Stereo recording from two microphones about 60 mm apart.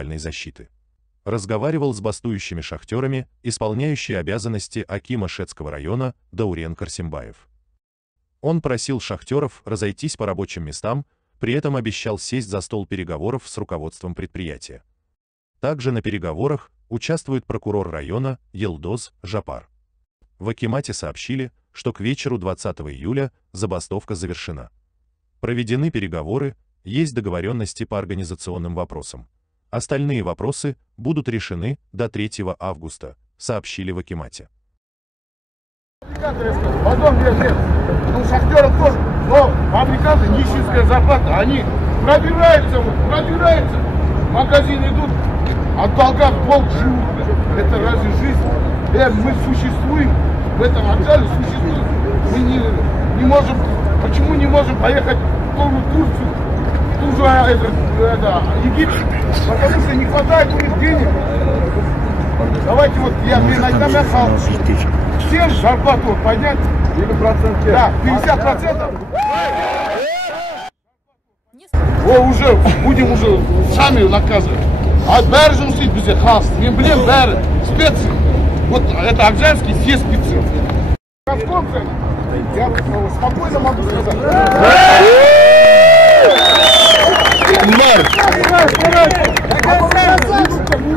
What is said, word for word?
защиты. Разговаривал с бастующими шахтерами, исполняющий обязанности акима Шацкого района Даурен Карсимбаев. Он просил шахтеров разойтись по рабочим местам, при этом обещал сесть за стол переговоров с руководством предприятия. Также на переговорах участвует прокурор района Елдоз Жапар. В акимате сообщили, что к вечеру двадцатого июля забастовка завершена. Проведены переговоры, есть договоренности по организационным вопросам. Остальные вопросы будут решены до третьего августа, сообщили в акимате. Потом нет, ну шахтеров тоже, но фабриканты, нищенская зарплата, они пробираются, пробираются, в магазин идут, от долга в долг живут. Это разве жизнь? Э, мы существуем, в этом отделе существуем, мы не, не можем, почему не можем поехать в ту же Турцию, в ту же это, это, Египет, потому что не хватает у них денег. Давайте вот я переносил, всем зарплату поднять, или процент, да, пятьдесят процентов. О, уже, будем уже сами наказывать. А бәрі жұмыс істейді бізде халық, мен білем бәрі, спецы. Вот это Акжарский, все спецы. Московцы, я спокойно могу сказать.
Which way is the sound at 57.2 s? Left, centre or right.
Centre.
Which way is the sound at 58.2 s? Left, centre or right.
Left.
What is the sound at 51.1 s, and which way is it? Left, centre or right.
Speech, centre.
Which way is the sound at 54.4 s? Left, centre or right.
Centre.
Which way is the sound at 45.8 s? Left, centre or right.
Centre.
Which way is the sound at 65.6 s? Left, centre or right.
Left.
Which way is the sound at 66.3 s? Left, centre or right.
Left.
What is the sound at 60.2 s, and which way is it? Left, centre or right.
Speech, left.